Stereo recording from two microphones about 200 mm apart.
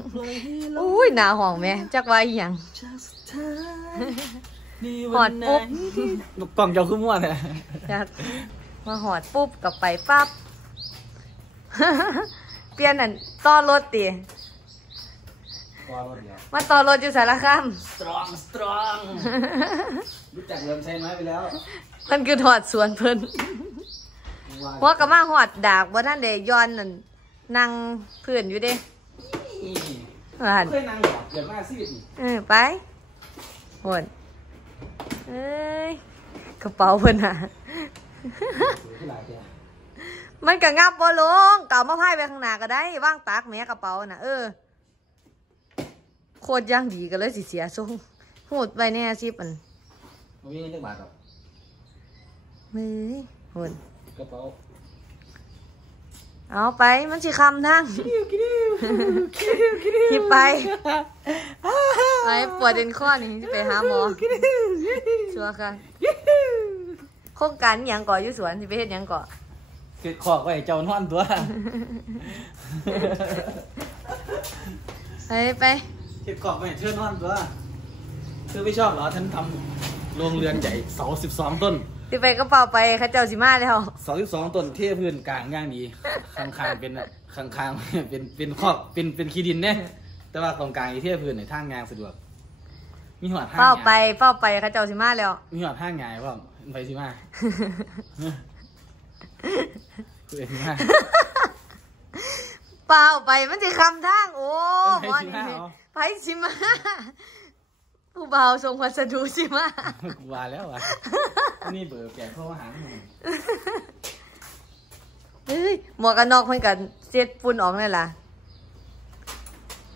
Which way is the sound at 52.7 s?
15° right (ahead or behind).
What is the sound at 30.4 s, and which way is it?
A woman's voice, 10° right (ahead or behind).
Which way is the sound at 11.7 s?
15° right (ahead or behind).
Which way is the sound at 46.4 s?
15° right (ahead or behind).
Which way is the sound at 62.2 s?
20° right (ahead or behind).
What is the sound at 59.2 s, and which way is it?
A woman's voice, centre (ahead or behind).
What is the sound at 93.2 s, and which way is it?
A man's voice, 5° right (ahead or behind).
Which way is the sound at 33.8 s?
15° right (ahead or behind).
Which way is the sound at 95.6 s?
Centre (ahead or behind).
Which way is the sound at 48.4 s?
15° right (ahead or behind).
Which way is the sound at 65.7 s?
Centre (ahead or behind).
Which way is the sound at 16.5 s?
5° right (ahead or behind).